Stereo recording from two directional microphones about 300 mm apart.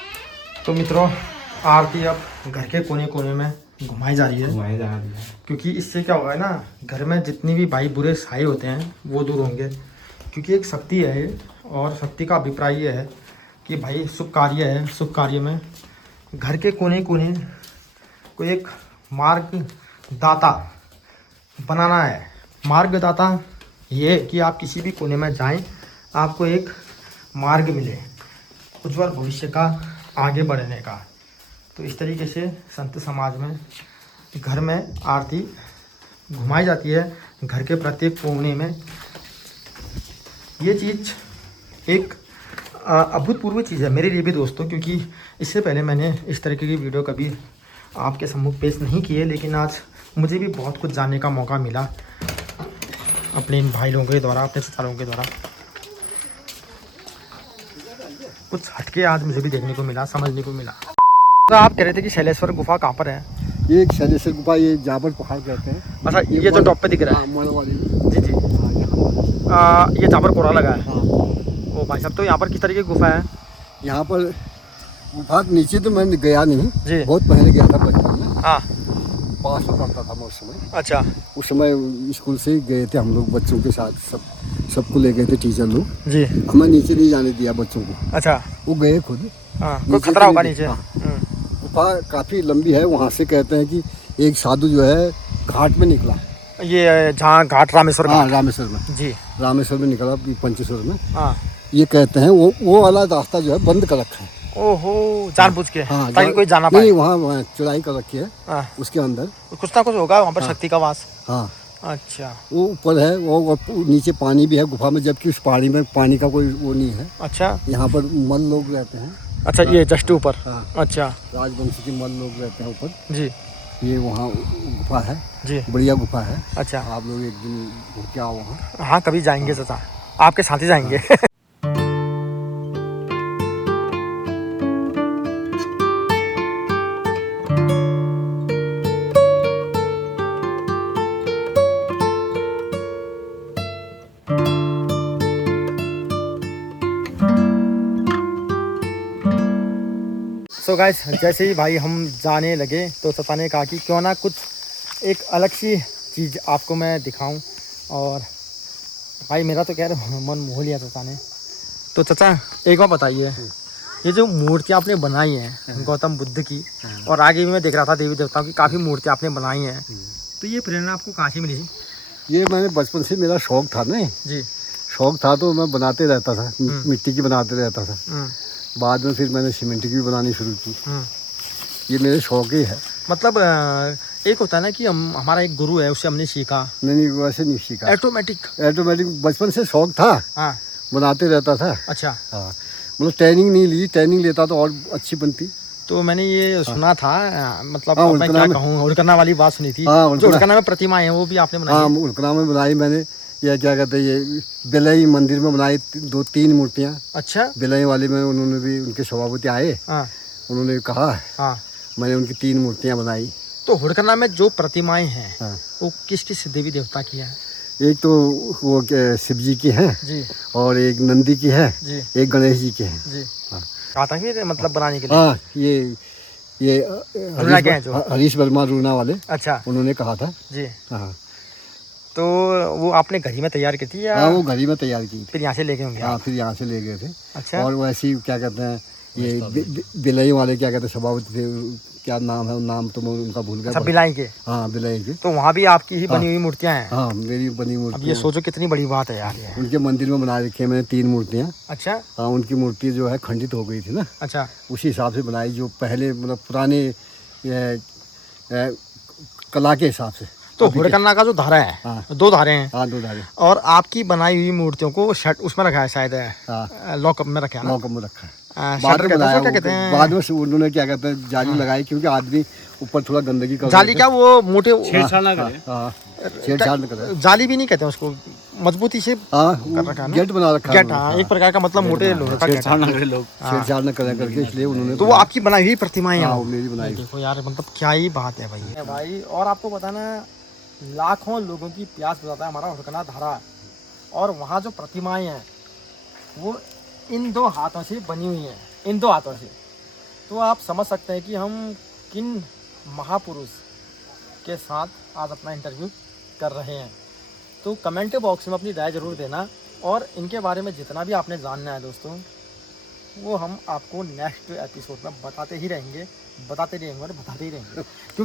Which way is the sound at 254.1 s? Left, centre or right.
Centre.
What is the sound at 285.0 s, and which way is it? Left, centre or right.
Speech, centre.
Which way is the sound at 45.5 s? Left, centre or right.
Centre.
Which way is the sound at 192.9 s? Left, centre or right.
Centre.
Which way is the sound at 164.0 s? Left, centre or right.
Centre.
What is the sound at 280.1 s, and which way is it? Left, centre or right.
Speech, centre.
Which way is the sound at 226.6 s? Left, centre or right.
Left.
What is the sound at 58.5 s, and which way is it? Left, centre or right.
Speech, centre.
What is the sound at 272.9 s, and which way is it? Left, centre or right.
Speech, centre.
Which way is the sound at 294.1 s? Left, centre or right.
Centre.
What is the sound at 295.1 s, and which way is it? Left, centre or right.
Speech, centre.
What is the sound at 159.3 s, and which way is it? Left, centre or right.
Cricket, centre.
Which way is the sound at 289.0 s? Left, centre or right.
Centre.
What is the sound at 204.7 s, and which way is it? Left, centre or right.
Cricket, centre.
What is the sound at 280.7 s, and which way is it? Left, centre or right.
Speech, centre.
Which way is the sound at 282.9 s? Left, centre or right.
Left.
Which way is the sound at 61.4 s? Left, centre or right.
Centre.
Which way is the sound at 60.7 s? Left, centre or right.
Centre.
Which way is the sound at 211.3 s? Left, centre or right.
Centre.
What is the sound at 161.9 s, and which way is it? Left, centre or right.
Speech, left.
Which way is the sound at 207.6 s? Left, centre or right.
Centre.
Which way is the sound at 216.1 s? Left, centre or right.
Centre.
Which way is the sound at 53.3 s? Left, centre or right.
Centre.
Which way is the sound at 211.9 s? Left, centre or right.
Centre.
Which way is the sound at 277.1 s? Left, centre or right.
Centre.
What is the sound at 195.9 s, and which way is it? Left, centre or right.
Cricket, centre.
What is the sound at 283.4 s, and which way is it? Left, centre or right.
Speech, centre.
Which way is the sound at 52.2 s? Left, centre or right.
Centre.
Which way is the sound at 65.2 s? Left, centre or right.
Centre.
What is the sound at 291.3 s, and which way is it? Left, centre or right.
Speech, centre.